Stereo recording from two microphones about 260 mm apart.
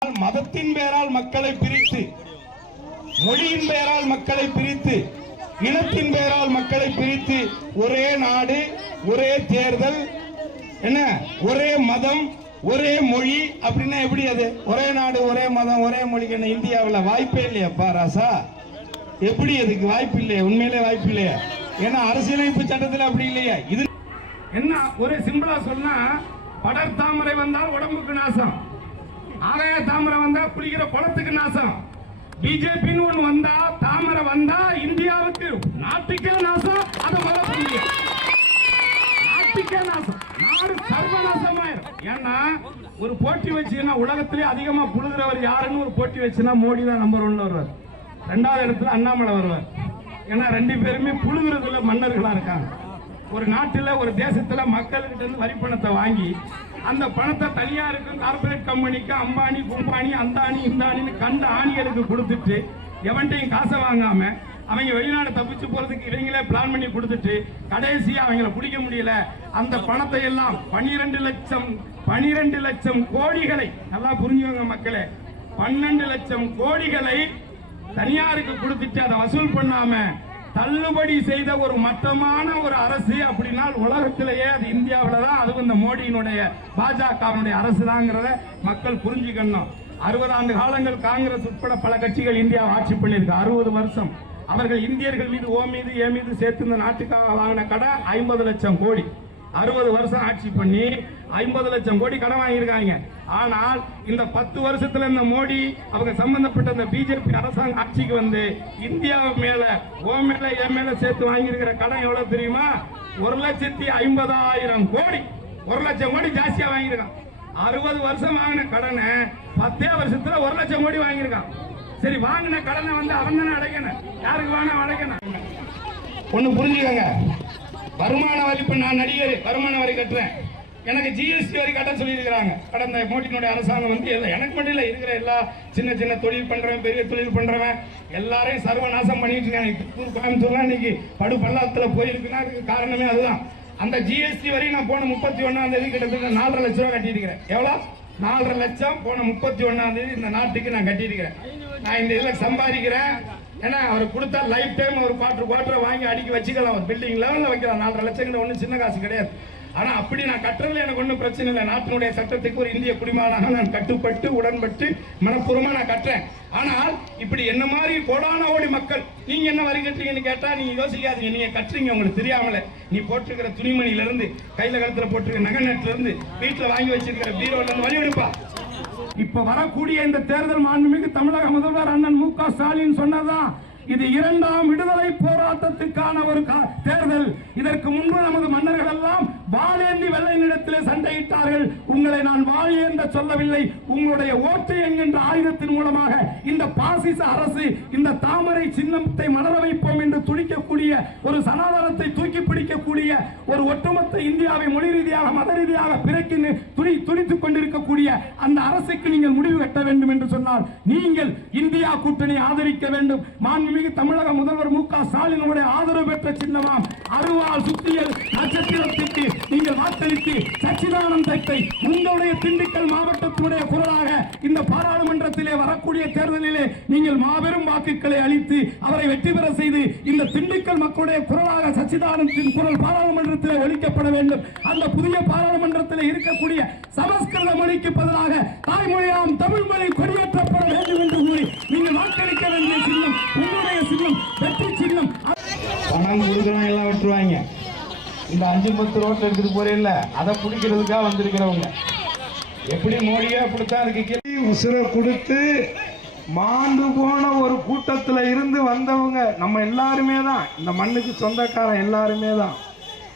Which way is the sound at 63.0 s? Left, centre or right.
Right.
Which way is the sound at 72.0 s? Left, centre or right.
Right.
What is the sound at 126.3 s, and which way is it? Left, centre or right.
A man's voice, right.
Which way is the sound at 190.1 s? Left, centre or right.
Right.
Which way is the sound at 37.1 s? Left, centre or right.
Right.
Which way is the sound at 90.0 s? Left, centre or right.
Right.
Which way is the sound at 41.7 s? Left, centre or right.
Right.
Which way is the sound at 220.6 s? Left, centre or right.
Right.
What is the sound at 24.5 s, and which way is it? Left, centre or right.
A man's voice, right.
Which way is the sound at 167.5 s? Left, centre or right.
Right.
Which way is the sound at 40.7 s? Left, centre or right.
Right.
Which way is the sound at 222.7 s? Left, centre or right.
Right.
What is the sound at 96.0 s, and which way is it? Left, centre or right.
A man's voice, right.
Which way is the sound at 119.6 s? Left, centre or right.
Right.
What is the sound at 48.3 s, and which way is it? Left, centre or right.
A man's voice, right.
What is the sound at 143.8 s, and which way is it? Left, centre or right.
A man's voice, right.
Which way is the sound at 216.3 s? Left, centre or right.
Right.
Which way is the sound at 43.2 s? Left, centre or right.
Right.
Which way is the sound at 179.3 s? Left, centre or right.
Right.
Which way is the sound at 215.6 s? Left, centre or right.
Right.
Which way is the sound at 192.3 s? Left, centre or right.
Right.